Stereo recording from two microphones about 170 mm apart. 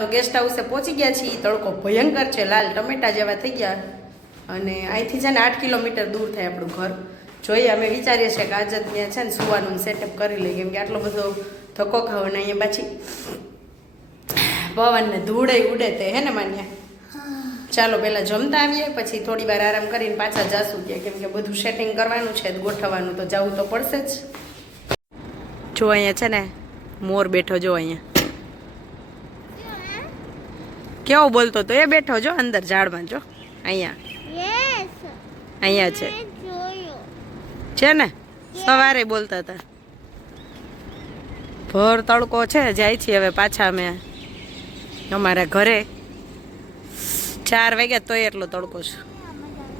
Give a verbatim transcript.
Guest હાઉસે પહોંચી ગયા છીએ. તડકો ભયંકર છે, લાલ ટમેટા જેવા થઈ ગયા. અને અહીંથી છે ને આઠ કિલોમીટર દૂર થાય આપણું ઘર. જોઈએ અમે વિચારીએ છીએ કે આજે ત્યાં છે ને સુવાનું સેટઅપ કરી લઈએ, કેમ કે આટલો બધો ધક્કો ખાવો ને અહીંયા પાછી પવન ને ધૂળે ઉડે તે હે ને માન્યા. ચાલો પહેલાં જમતા આવીએ, પછી થોડી વાર આરામ કરીને પાછા જાશું ત્યાં, કેમ કે બધું સેટિંગ કરવાનું છે, ગોઠવવાનું તો જવું તો પડશે જ. જો અહીંયા છે ને મોર બેઠો, જો અહીંયા કેવો બોલતો તો એ બેઠો જો અંદર ઝાડમાં. જો અહીંયા અહીંયા છે છે ને સવારે બોલતા હતા. ભર તડકો છે, જાય છે હવે પાછા અમે અમારા ઘરે. ચાર વાગ્યા તોય એટલો તડકો છે.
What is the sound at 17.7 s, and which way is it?
A woman's voice, 5° left (ahead or behind).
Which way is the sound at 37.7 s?
5° left (ahead or behind).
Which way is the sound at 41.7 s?
25° left (ahead or behind).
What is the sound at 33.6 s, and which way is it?
Speech, 5° left (ahead or behind).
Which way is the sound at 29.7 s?
55° left (ahead or behind).